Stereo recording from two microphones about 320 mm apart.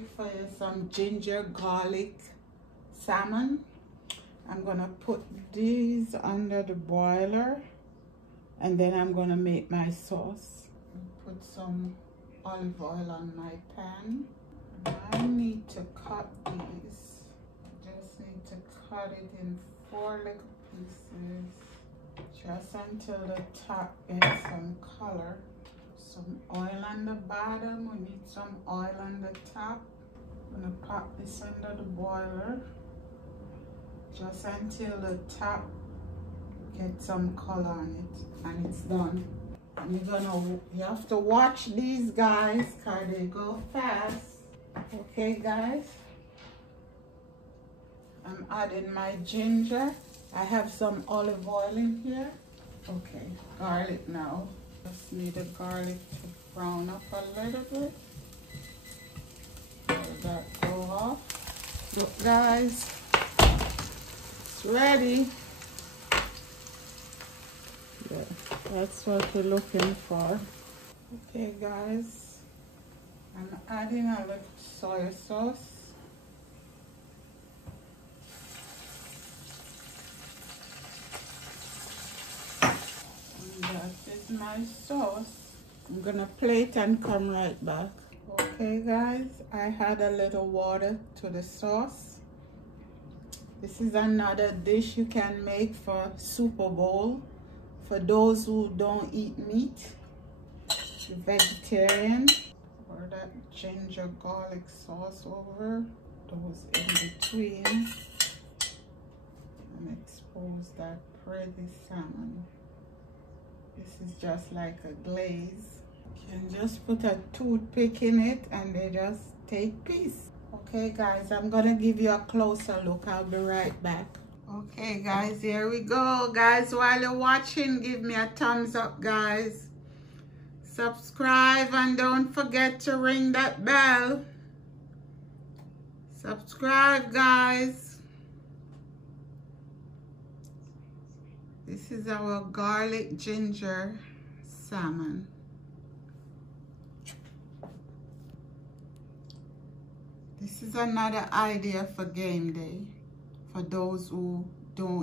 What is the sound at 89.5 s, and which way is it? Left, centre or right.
Speech, centre.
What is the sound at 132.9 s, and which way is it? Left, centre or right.
A woman's voice, centre.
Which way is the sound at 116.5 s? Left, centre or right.
Right.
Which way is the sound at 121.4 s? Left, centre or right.
Right.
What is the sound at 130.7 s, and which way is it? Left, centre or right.
Speech, centre.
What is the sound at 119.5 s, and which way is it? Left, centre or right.
A woman's voice, right.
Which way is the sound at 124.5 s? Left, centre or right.
Centre.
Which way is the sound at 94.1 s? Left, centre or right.
Centre.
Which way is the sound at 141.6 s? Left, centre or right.
Centre.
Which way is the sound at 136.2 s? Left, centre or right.
Centre.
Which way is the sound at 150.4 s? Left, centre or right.
Centre.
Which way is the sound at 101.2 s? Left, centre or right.
Right.